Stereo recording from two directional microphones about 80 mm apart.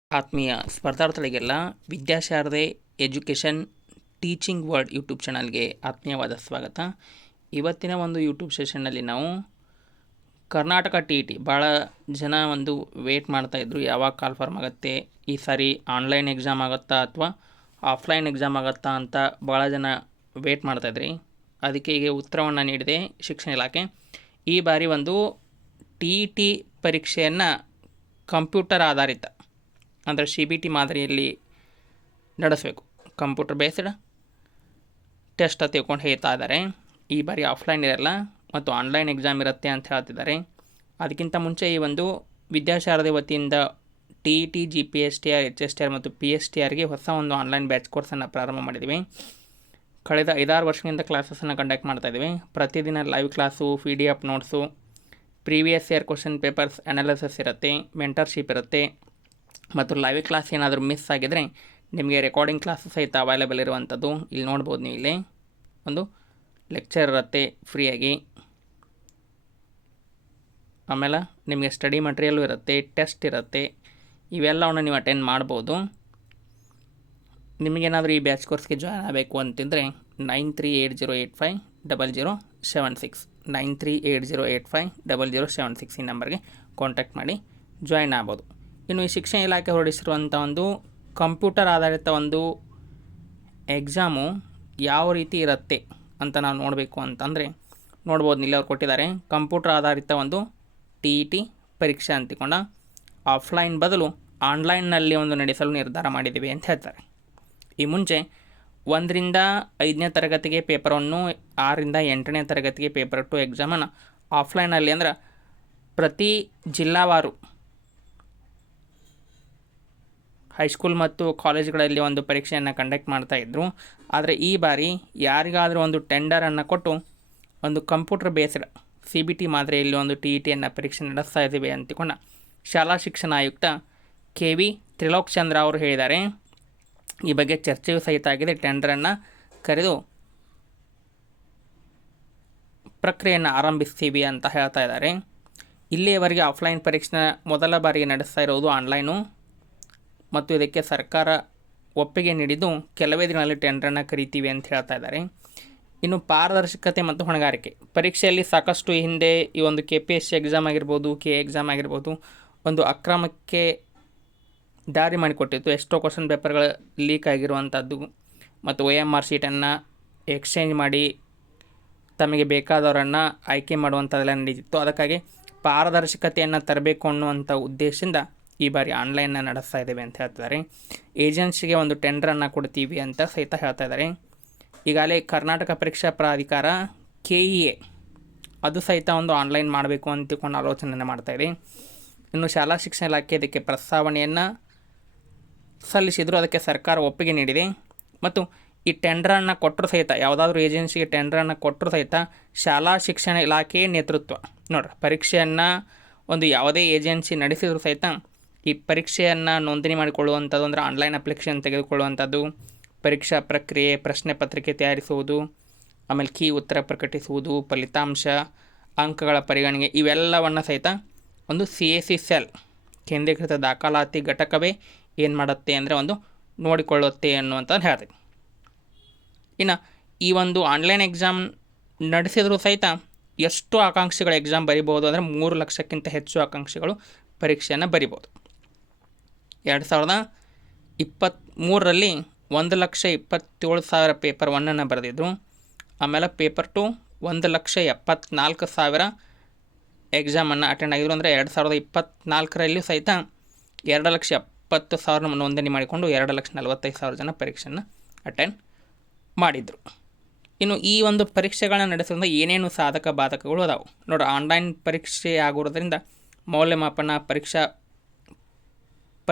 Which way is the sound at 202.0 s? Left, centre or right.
Right.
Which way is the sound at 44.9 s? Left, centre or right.
Centre.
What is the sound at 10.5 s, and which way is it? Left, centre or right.
Speech, centre.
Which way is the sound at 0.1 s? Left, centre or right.
Centre.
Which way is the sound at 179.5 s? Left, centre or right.
Right.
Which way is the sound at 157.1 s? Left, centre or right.
Right.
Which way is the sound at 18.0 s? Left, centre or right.
Centre.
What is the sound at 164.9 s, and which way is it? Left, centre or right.
Speech, right.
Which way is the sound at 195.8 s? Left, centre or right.
Right.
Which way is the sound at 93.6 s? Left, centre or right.
Right.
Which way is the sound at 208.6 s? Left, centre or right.
Centre.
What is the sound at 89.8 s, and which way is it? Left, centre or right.
Speech, right.